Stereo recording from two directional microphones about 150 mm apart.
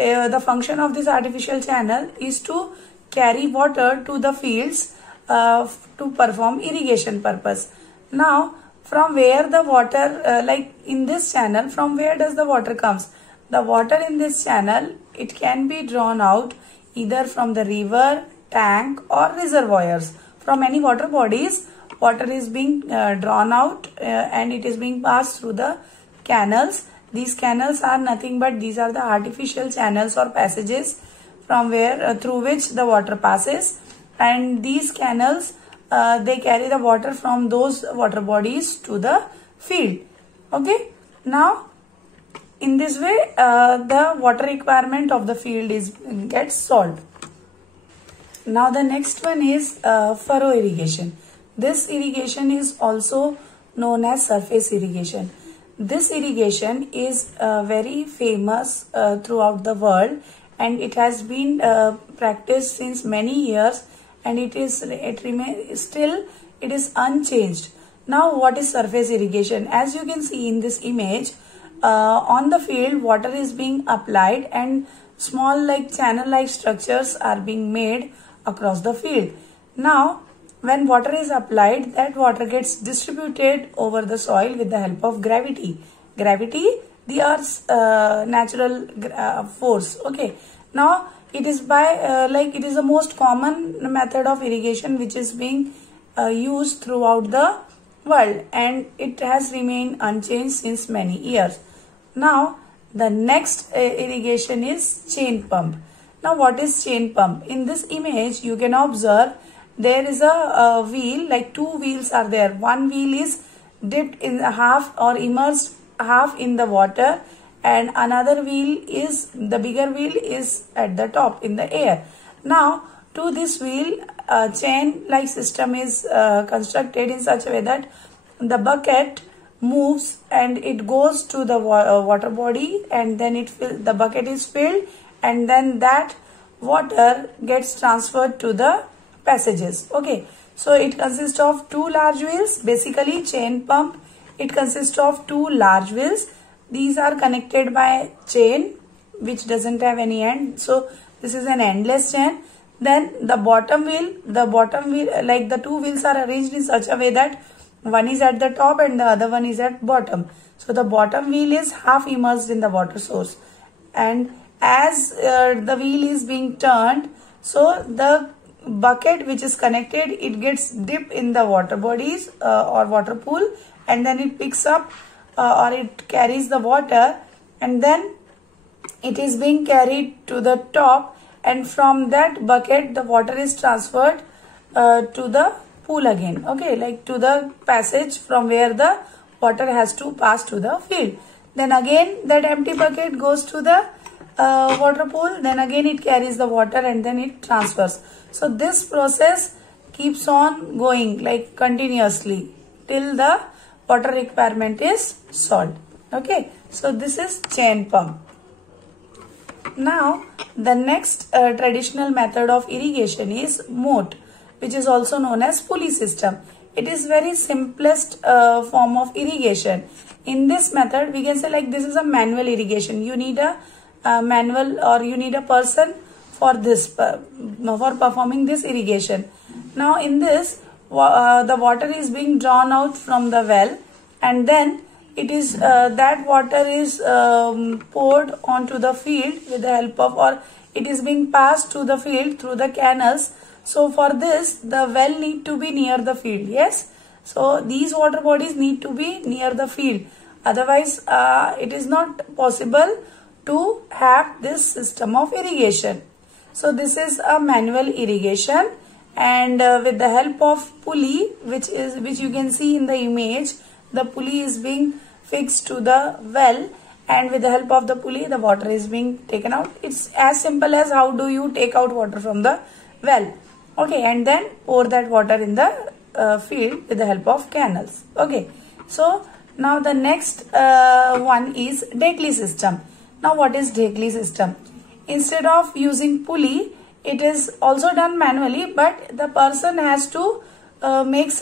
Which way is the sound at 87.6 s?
15° right (ahead or behind).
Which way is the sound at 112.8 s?
10° right (ahead or behind).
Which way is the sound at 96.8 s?
10° right (ahead or behind).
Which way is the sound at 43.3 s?
10° right (ahead or behind).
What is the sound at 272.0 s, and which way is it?
Speech, 25° right (ahead or behind).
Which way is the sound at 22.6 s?
10° right (ahead or behind).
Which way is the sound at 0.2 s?
10° right (ahead or behind).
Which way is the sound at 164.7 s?
15° right (ahead or behind).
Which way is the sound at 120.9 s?
10° right (ahead or behind).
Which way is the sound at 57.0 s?
15° right (ahead or behind).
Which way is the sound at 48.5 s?
10° right (ahead or behind).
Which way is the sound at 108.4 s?
10° right (ahead or behind).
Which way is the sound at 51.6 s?
15° right (ahead or behind).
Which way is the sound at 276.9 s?
10° right (ahead or behind).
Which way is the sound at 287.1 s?
5° right (ahead or behind).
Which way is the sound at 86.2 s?
15° right (ahead or behind).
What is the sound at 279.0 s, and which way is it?
A woman's voice, 10° right (ahead or behind).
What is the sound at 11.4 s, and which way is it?
Speech, 10° right (ahead or behind).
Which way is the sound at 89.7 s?
15° right (ahead or behind).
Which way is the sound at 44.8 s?
15° right (ahead or behind).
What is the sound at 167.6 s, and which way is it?
A woman's voice, 10° right (ahead or behind).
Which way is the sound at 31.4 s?
10° right (ahead or behind).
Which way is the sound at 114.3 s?
15° right (ahead or behind).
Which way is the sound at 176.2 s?
10° right (ahead or behind).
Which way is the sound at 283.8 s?
10° right (ahead or behind).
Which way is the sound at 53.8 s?
15° right (ahead or behind).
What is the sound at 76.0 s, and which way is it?
Speech, 10° right (ahead or behind).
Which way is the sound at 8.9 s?
10° right (ahead or behind).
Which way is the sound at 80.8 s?
10° right (ahead or behind).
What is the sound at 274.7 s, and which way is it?
A woman's voice, 10° right (ahead or behind).